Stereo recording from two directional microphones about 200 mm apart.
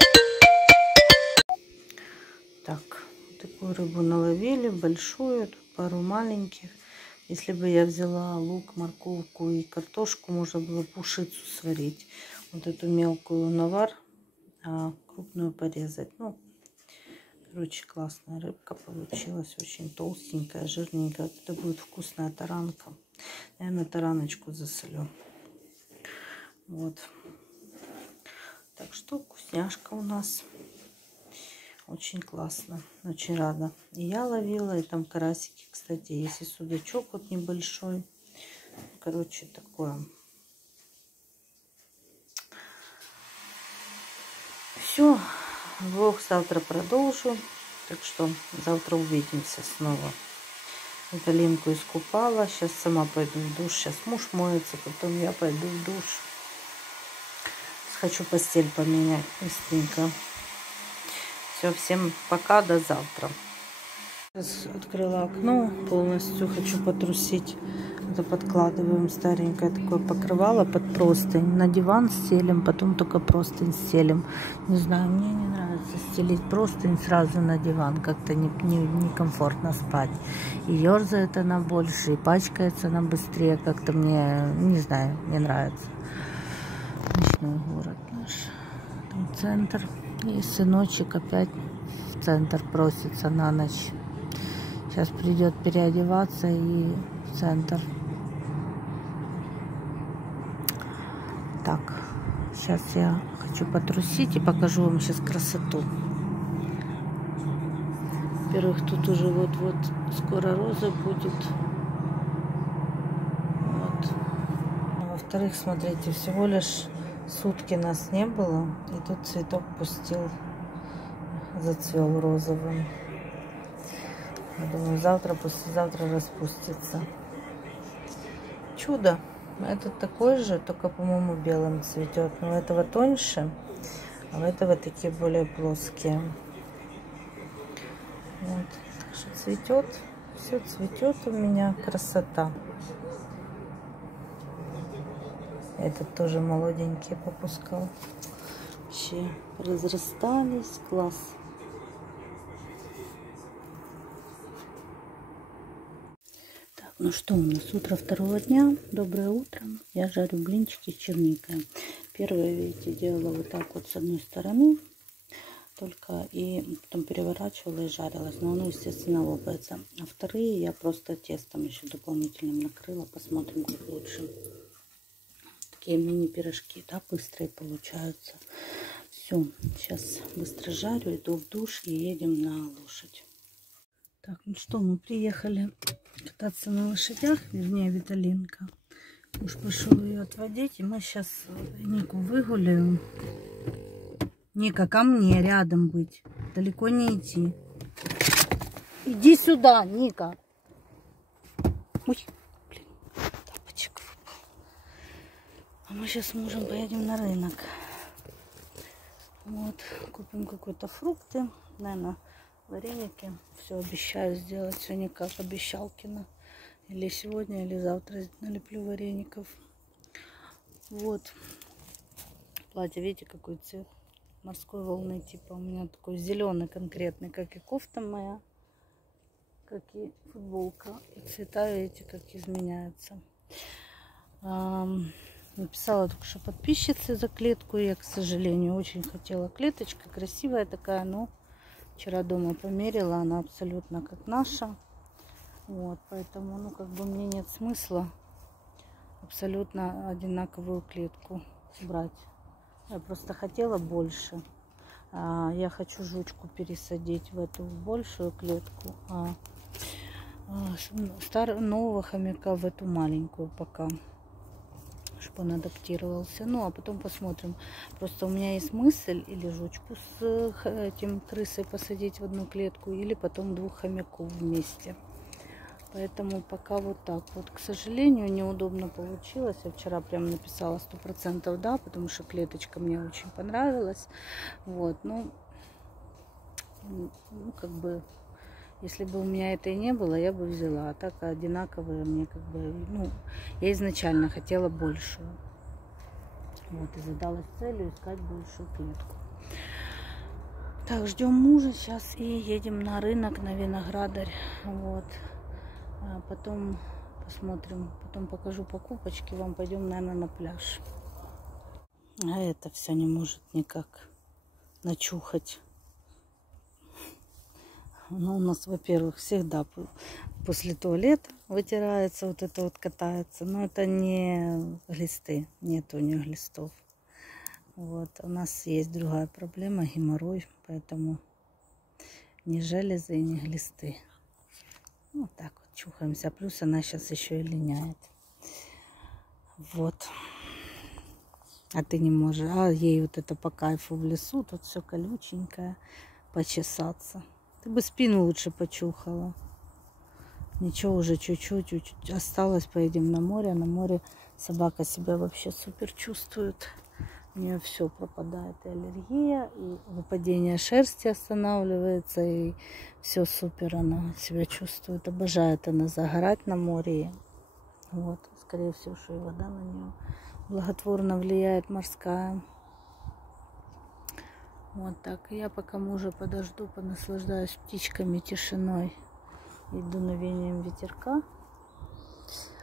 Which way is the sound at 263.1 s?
10° right (ahead or behind).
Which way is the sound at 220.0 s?
Centre (ahead or behind).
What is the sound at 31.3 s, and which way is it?
Speech, centre (ahead or behind).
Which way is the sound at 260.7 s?
Centre (ahead or behind).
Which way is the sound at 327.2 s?
Centre (ahead or behind).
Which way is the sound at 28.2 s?
Centre (ahead or behind).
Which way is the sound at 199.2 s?
15° left (ahead or behind).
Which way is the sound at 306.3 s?
15° right (ahead or behind).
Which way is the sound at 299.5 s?
10° right (ahead or behind).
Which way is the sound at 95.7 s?
20° right (ahead or behind).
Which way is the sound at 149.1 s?
25° right (ahead or behind).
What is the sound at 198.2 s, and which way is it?
Vehicle, centre (ahead or behind).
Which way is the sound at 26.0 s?
Centre (ahead or behind).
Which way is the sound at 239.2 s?
Centre (ahead or behind).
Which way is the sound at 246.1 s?
15° right (ahead or behind).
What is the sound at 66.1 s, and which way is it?
Speech, centre (ahead or behind).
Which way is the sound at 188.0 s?
5° right (ahead or behind).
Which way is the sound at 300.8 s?
15° right (ahead or behind).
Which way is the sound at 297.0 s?
15° right (ahead or behind).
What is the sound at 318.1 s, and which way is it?
Speech, 5° right (ahead or behind).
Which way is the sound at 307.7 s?
10° right (ahead or behind).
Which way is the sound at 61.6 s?
Centre (ahead or behind).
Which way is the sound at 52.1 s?
5° left (ahead or behind).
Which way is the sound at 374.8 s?
Centre (ahead or behind).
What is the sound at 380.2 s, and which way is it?
Speech, 5° right (ahead or behind).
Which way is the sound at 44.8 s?
5° right (ahead or behind).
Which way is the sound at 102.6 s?
15° right (ahead or behind).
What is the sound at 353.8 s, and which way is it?
Speech, 15° left (ahead or behind).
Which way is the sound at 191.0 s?
15° right (ahead or behind).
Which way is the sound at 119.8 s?
Centre (ahead or behind).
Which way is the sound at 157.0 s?
20° right (ahead or behind).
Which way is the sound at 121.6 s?
Centre (ahead or behind).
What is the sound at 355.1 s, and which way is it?
Speech, 10° right (ahead or behind).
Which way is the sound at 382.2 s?
20° right (ahead or behind).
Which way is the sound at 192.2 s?
10° right (ahead or behind).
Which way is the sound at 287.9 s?
10° right (ahead or behind).